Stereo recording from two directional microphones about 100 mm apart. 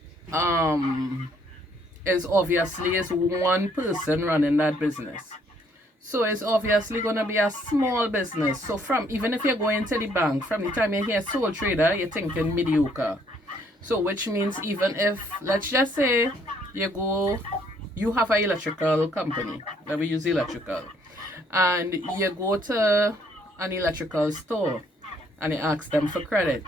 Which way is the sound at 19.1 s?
20° right (ahead or behind).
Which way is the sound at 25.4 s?
25° right (ahead or behind).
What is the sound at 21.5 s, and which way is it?
Speech, 30° right (ahead or behind).